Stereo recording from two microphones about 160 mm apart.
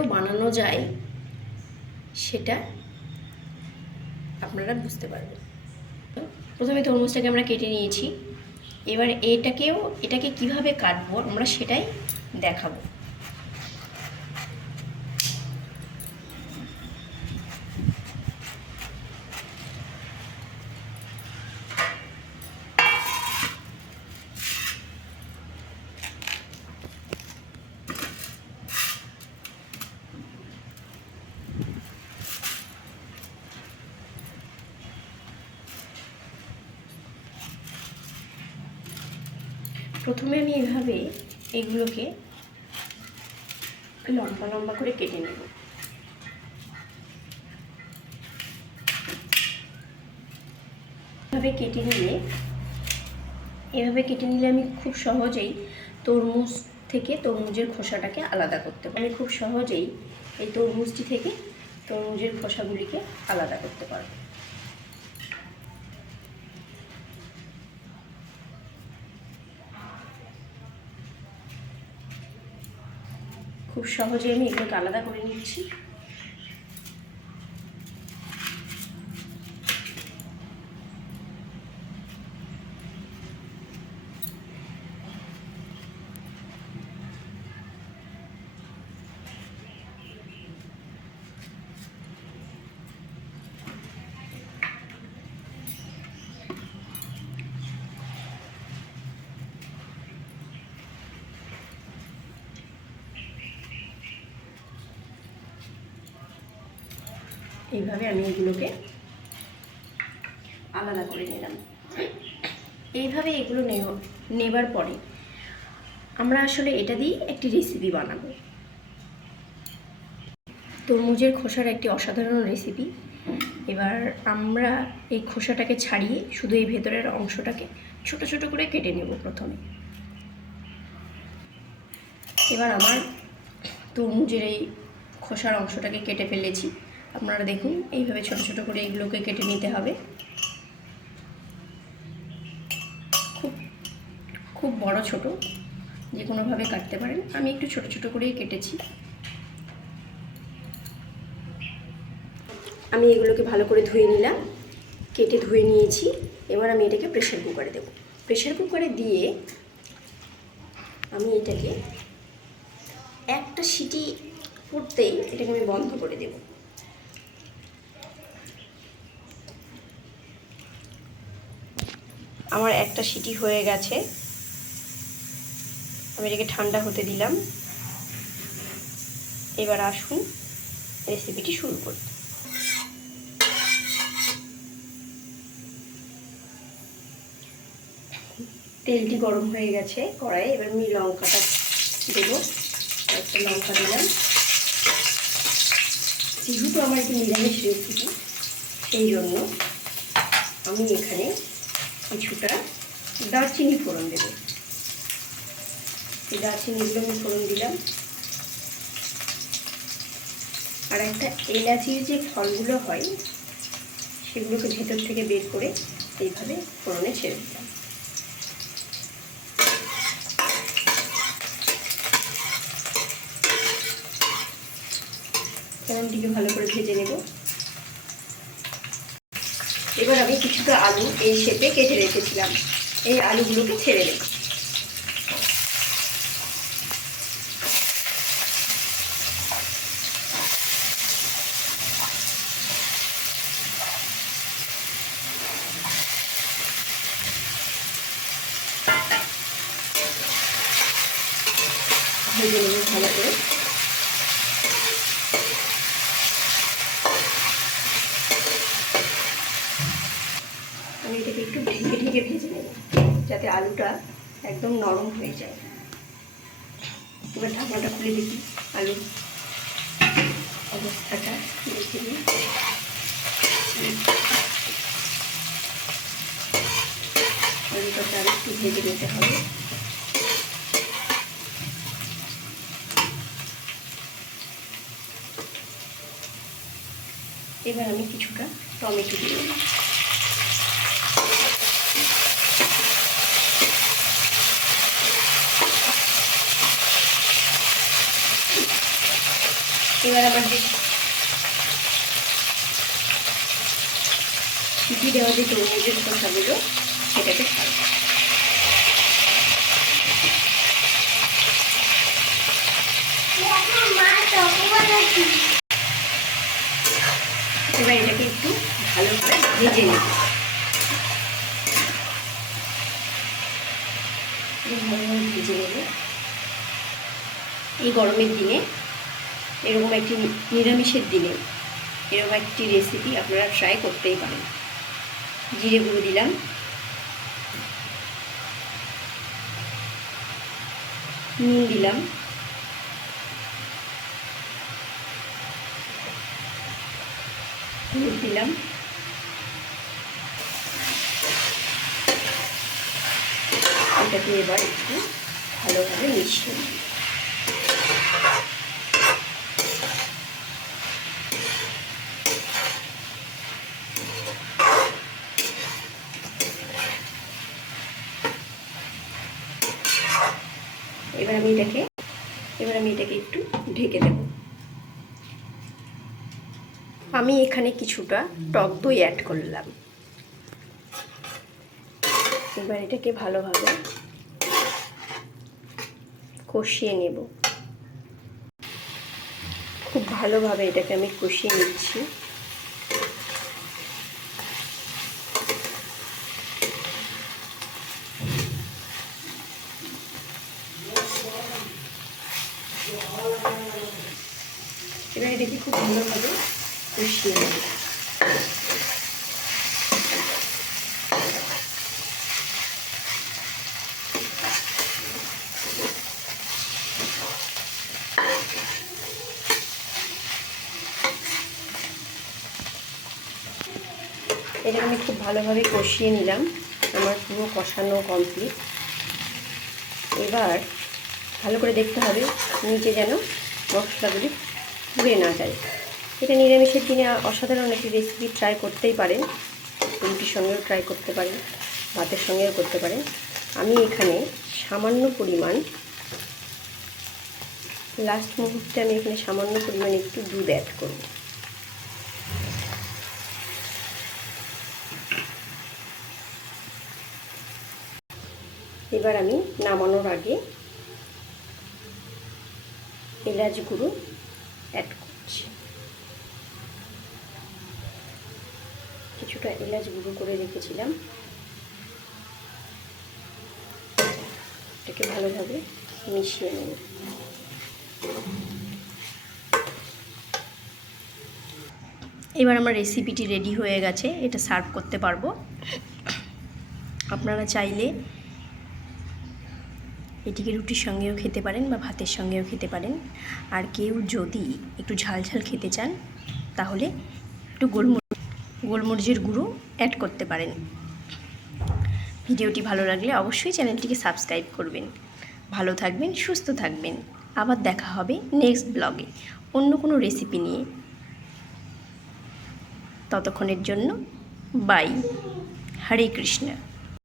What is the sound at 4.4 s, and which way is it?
A woman's voice, 75° left (ahead or behind).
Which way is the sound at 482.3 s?
Centre (ahead or behind).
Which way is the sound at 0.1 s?
70° left (ahead or behind).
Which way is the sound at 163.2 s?
90° left.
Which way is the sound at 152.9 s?
90° left.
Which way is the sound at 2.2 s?
75° left (ahead or behind).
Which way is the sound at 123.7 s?
80° left.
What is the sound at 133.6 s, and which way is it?
A woman's voice, 70° left (ahead or behind).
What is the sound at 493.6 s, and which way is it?
A woman's voice, centre (ahead or behind).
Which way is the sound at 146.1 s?
70° left (ahead or behind).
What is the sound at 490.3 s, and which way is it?
A woman's voice, centre (ahead or behind).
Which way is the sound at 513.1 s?
Centre (ahead or behind).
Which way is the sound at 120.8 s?
75° left (ahead or behind).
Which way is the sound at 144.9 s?
70° left (ahead or behind).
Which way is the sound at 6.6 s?
75° left (ahead or behind).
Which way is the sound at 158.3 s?
75° left (ahead or behind).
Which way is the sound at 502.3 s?
Centre (ahead or behind).